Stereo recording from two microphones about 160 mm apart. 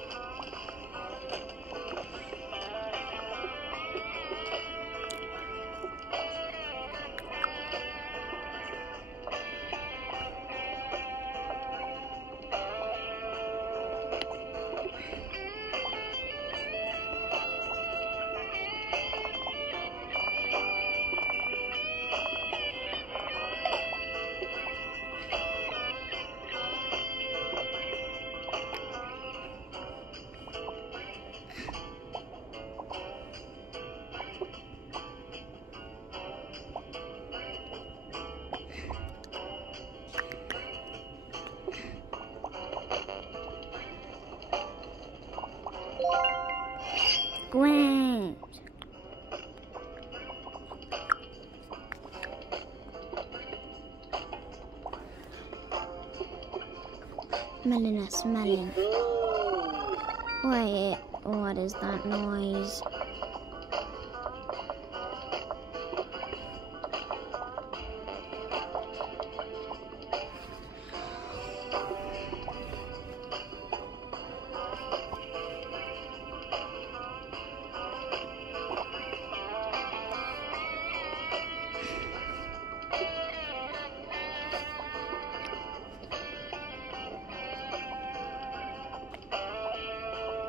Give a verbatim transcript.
Grant. Smelling, smelling. Wait, what is that noise?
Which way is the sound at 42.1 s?
20° right (ahead or behind).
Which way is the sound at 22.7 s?
10° right (ahead or behind).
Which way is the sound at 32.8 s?
20° right (ahead or behind).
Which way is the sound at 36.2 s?
15° right (ahead or behind).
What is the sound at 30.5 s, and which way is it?
Music, 15° right (ahead or behind).